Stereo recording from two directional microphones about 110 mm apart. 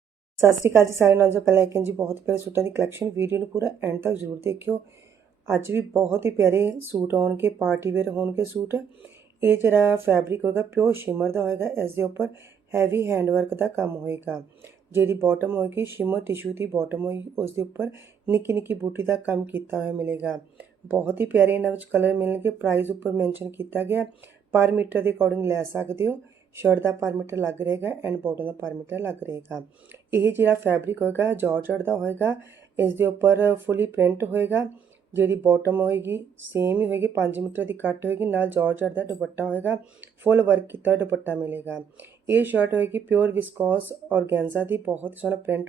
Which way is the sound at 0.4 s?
25° right (ahead or behind).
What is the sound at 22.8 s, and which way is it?
Speech, 20° right (ahead or behind).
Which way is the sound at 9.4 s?
20° right (ahead or behind).